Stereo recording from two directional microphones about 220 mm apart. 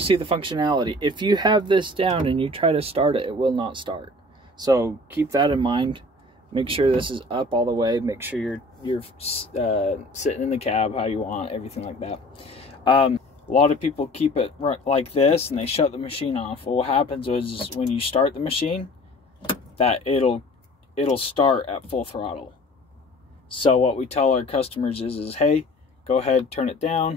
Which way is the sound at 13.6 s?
25° left (ahead or behind).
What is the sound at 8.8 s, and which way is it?
Speech, 25° left (ahead or behind).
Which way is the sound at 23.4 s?
25° left (ahead or behind).